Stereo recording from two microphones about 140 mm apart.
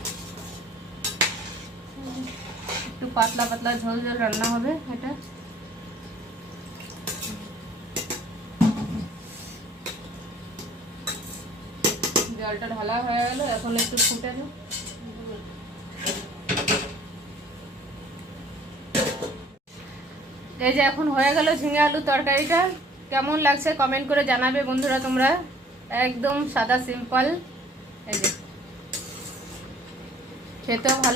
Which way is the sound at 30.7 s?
25° right (ahead or behind).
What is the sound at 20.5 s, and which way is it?
A woman's voice, 10° right (ahead or behind).